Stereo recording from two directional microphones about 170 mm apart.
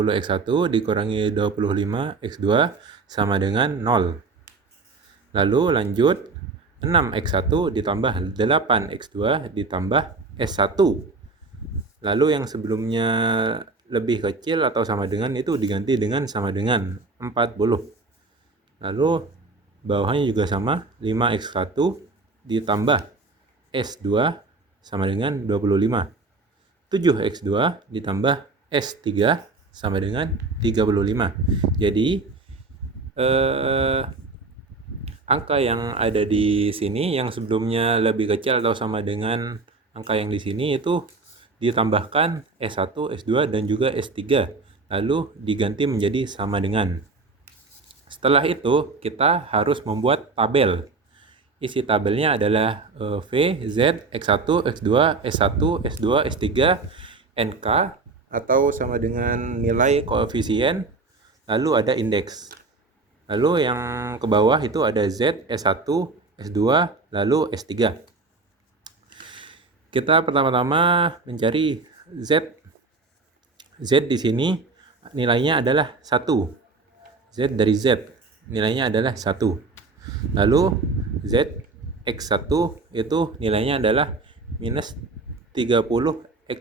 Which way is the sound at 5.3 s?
25° right (ahead or behind).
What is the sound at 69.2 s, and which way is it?
Speech, 30° right (ahead or behind).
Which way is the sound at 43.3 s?
30° right (ahead or behind).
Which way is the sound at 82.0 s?
25° right (ahead or behind).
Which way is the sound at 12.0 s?
25° right (ahead or behind).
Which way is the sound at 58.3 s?
55° right (ahead or behind).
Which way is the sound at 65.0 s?
25° right (ahead or behind).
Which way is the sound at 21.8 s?
25° right (ahead or behind).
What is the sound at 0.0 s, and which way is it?
Speech, 30° right (ahead or behind).